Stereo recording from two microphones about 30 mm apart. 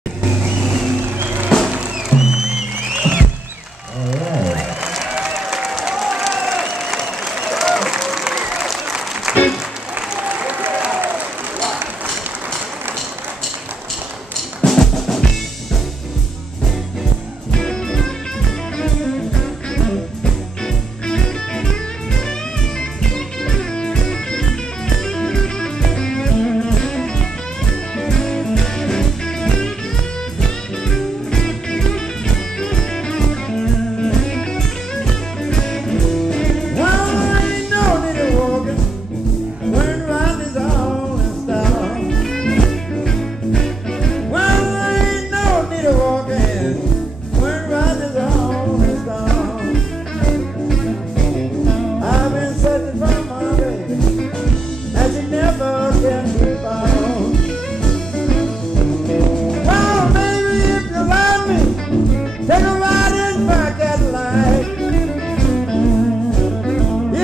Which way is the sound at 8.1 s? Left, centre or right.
Centre.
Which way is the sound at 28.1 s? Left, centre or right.
Centre.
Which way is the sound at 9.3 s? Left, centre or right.
Right.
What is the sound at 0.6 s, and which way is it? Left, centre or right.
Vehicle, centre.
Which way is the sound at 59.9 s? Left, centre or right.
Centre.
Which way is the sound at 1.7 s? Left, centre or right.
Right.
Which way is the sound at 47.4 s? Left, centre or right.
Centre.